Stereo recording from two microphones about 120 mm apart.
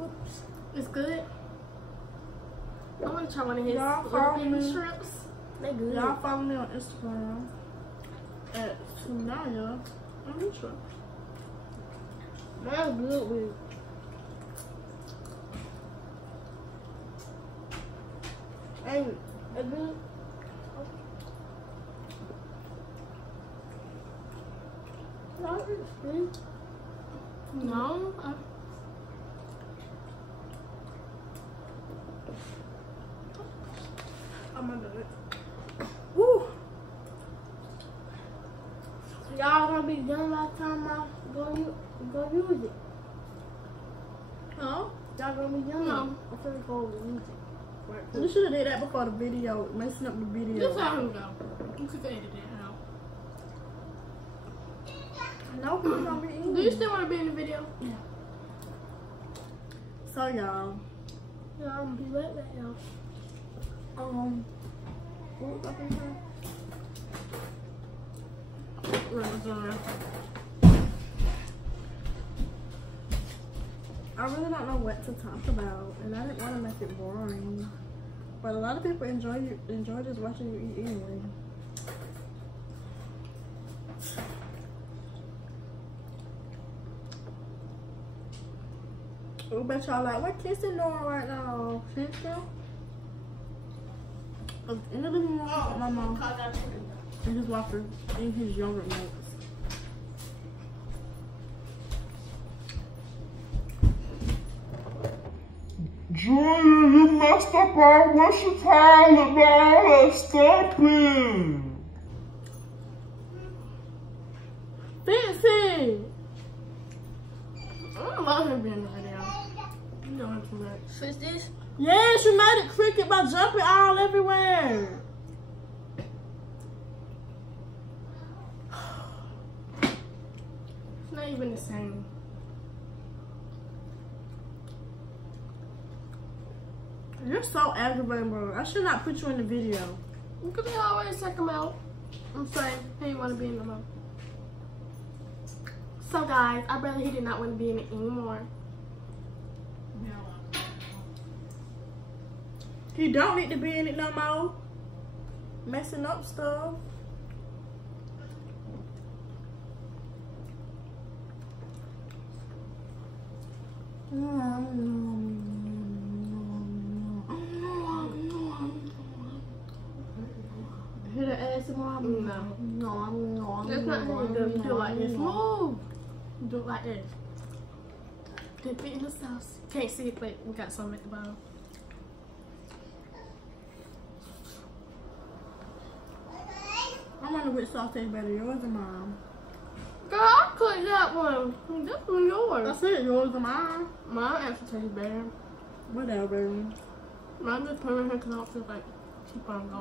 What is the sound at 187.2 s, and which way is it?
A woman's voice, 15° left (ahead or behind).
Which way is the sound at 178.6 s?
5° right (ahead or behind).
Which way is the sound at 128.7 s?
25° left (ahead or behind).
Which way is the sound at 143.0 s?
10° right (ahead or behind).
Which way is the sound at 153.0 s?
10° left (ahead or behind).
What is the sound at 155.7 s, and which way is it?
A woman's voice, 20° left (ahead or behind).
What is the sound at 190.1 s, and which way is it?
A child's voice, 5° right (ahead or behind).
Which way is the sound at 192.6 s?
15° left (ahead or behind).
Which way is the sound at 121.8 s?
15° left (ahead or behind).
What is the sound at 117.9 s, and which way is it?
Music, 15° right (ahead or behind).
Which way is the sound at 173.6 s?
10° right (ahead or behind).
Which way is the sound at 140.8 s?
5° right (ahead or behind).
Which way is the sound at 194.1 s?
5° right (ahead or behind).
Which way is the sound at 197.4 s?
5° right (ahead or behind).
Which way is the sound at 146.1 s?
10° right (ahead or behind).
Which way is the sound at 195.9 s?
20° left (ahead or behind).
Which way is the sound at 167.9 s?
5° left (ahead or behind).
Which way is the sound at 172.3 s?
Centre (ahead or behind).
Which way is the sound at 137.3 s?
15° left (ahead or behind).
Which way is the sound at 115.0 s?
15° left (ahead or behind).